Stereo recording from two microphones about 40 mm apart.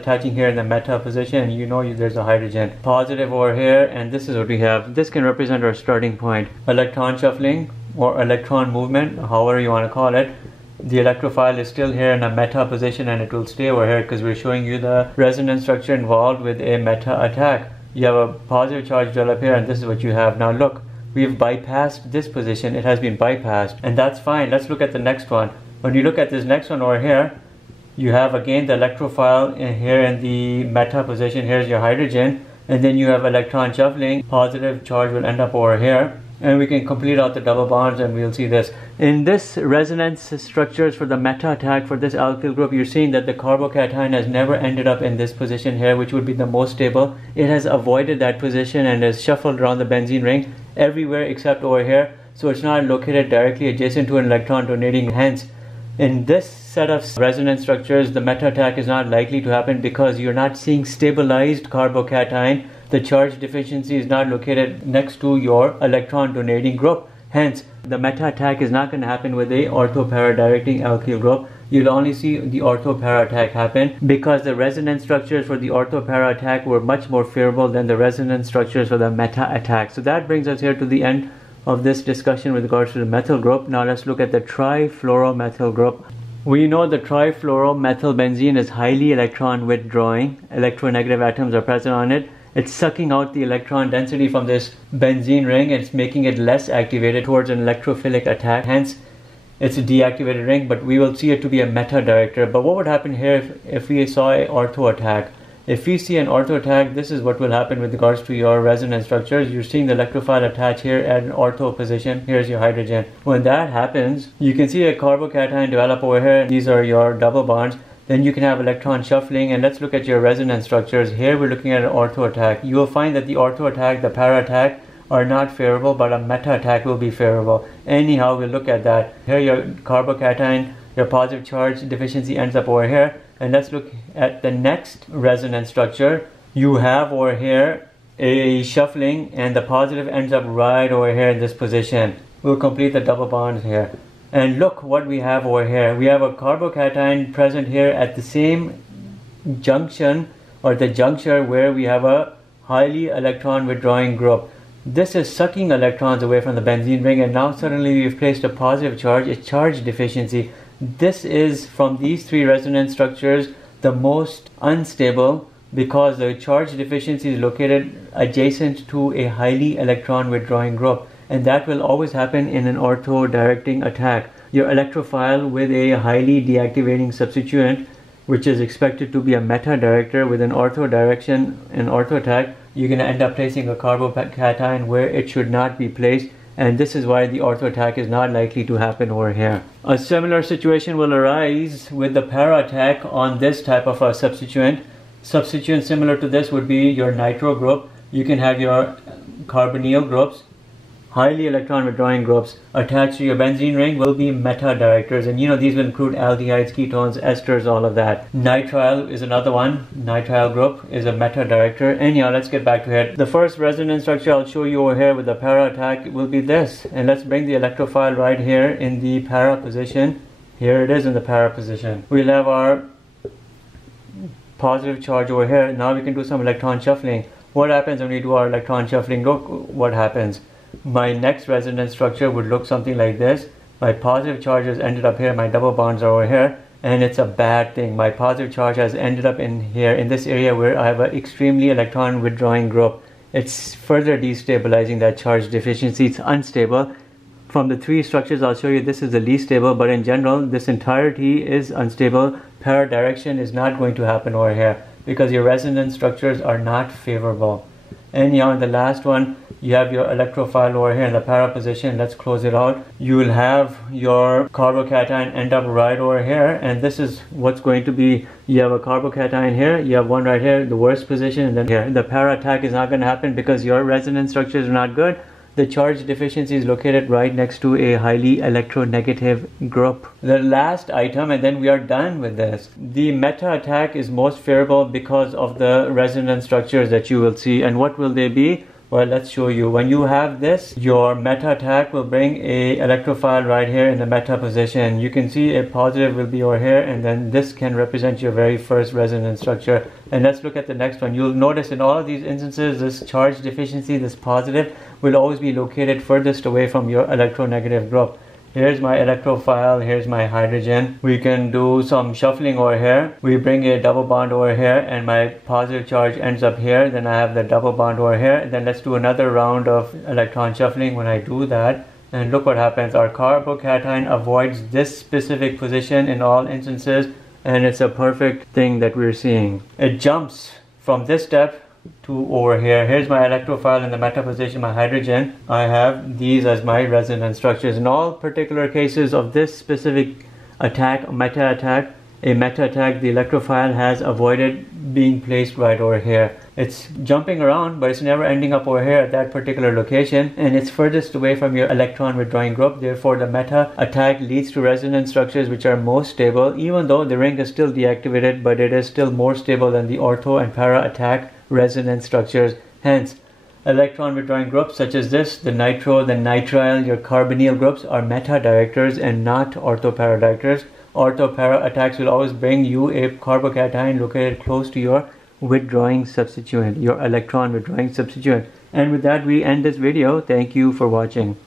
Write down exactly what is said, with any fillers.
touching here in the meta position, you know there's a hydrogen positive over here, and this is what we have. This can represent our starting point. Electron shuffling or electron movement, however you want to call it. The electrophile is still here in a meta position, and it will stay over here because we're showing you the resonance structure involved with a meta attack. You have a positive charge develop here, and this is what you have. Now look, we've bypassed this position. It has been bypassed, and that's fine. Let's look at the next one. When you look at this next one over here, you have again the electrophile in here in the meta position. Here's your hydrogen, and then you have electron shuffling. Positive charge will end up over here, and we can complete out the double bonds, and we'll see this. In this resonance structures for the meta attack for this alkyl group, you're seeing that the carbocation has never ended up in this position here, which would be the most stable. It has avoided that position and has shuffled around the benzene ring everywhere except over here. So it's not located directly adjacent to an electron donating. Hence, in this set of resonance structures, the meta attack is not likely to happen because you're not seeing stabilized carbocation. The charge deficiency is not located next to your electron donating group. Hence, the meta attack is not going to happen with a ortho-para directing alkyl group. You'll only see the ortho-para attack happen because the resonance structures for the ortho-para attack were much more favorable than the resonance structures for the meta attack. So that brings us here to the end of this discussion with regards to the methyl group. Now let's look at the trifluoromethyl group. We know the trifluoromethylbenzene is highly electron withdrawing. Electronegative atoms are present on it. It's sucking out the electron density from this benzene ring. It's making it less activated towards an electrophilic attack. Hence, it's a deactivated ring, but we will see it to be a meta director. But what would happen here if, if we saw an ortho attack? If we see an ortho attack, this is what will happen with regards to your resonance structures. You're seeing the electrophile attach here at an ortho position. Here's your hydrogen. When that happens, you can see a carbocation develop over here. These are your double bonds. Then you can have electron shuffling, and let's look at your resonance structures. Here we're looking at an ortho attack. You will find that the ortho attack, the para attack are not favorable, but a meta attack will be favorable. Anyhow, we'll look at that. Here your carbocation, your positive charge deficiency ends up over here. And let's look at the next resonance structure. You have over here a shuffling, and the positive ends up right over here in this position. We'll complete the double bonds here. And look what we have over here. We have a carbocation present here at the same junction or the juncture where we have a highly electron withdrawing group. This is sucking electrons away from the benzene ring, and now suddenly we've placed a positive charge, a charge deficiency. This is, from these three resonance structures, the most unstable because the charge deficiency is located adjacent to a highly electron withdrawing group. And that will always happen in an ortho directing attack. Your electrophile with a highly deactivating substituent, which is expected to be a meta director with an ortho direction and ortho attack, you're going to end up placing a carbocation where it should not be placed. And this is why the ortho attack is not likely to happen over here. A similar situation will arise with the para attack on this type of a substituent. substituent similar to this would be your nitro group. You can have your carbonyl groups. Highly electron withdrawing groups attached to your benzene ring will be meta-directors, and you know these will include aldehydes, ketones, esters, all of that. Nitrile is another one. Nitrile group is a meta-director. Anyhow, let's get back to it. The first resonance structure I'll show you over here with the para attack will be this, and let's bring the electrophile right here in the para position. Here it is in the para position. We'll have our positive charge over here. Now we can do some electron shuffling. What happens when we do our electron shuffling? Look what happens. My next resonance structure would look something like this. My positive charges ended up here, my double bonds are over here, and it's a bad thing. My positive charge has ended up in here, in this area where I have an extremely electron withdrawing group. It's further destabilizing that charge deficiency. It's unstable. From the three structures I'll show you, this is the least stable, but in general this entirety is unstable. Para direction is not going to happen over here because your resonance structures are not favorable. And yeah, the last one, you have your electrophile over here in the para position. Let's close it out. You will have your carbocation end up right over here, and this is what's going to be, you have a carbocation here, you have one right here, the worst position, and then here. The para attack is not going to happen because your resonance structures are not good. The charge deficiency is located right next to a highly electronegative group. The last item, and then we are done with this. The meta attack is most favorable because of the resonance structures that you will see. And what will they be? Well, let's show you. When you have this, your meta attack will bring a electrophile right here in the meta position. You can see a positive will be over here, and then this can represent your very first resonance structure. And let's look at the next one. You'll notice in all of these instances, this charge deficiency, this positive, will always be located furthest away from your electronegative group. Here's my electrophile, here's my hydrogen. We can do some shuffling over here. We bring a double bond over here and my positive charge ends up here. Then I have the double bond over here. Then let's do another round of electron shuffling. When I do that, and look what happens. Our carbocation avoids this specific position in all instances, and it's a perfect thing that we're seeing. It jumps from this step to over here. Here's my electrophile in the meta position, my hydrogen. I have these as my resonance structures. In all particular cases of this specific attack, meta attack, a meta attack, the electrophile has avoided being placed right over here. It's jumping around, but it's never ending up over here at that particular location, and it's furthest away from your electron withdrawing group. Therefore, the meta attack leads to resonance structures which are most stable, even though the ring is still deactivated, but it is still more stable than the ortho and para attack resonance structures. Hence, electron withdrawing groups such as this, the nitro, the nitrile, your carbonyl groups are meta directors and not ortho-para directors. Ortho-para attacks will always bring you a carbocation located close to your withdrawing substituent, your electron withdrawing substituent. And with that, we end this video. Thank you for watching.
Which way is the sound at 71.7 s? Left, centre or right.
Centre.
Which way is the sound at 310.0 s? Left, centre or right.
Centre.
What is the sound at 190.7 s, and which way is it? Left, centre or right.
Speech, centre.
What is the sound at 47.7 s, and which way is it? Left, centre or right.
Speech, centre.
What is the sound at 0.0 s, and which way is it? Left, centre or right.
Speech, centre.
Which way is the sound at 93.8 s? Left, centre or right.
Centre.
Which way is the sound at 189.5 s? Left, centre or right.
Centre.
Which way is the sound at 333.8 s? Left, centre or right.
Centre.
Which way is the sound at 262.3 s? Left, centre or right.
Centre.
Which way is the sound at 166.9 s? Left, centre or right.
Centre.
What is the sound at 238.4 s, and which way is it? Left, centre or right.
Speech, centre.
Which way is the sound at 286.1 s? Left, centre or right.
Centre.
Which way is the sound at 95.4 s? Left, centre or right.
Centre.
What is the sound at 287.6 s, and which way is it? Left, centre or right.
Speech, centre.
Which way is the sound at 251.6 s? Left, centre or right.
Centre.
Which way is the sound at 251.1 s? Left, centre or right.
Left.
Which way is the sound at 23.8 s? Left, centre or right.
Centre.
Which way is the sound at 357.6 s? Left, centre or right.
Centre.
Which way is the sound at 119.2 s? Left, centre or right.
Centre.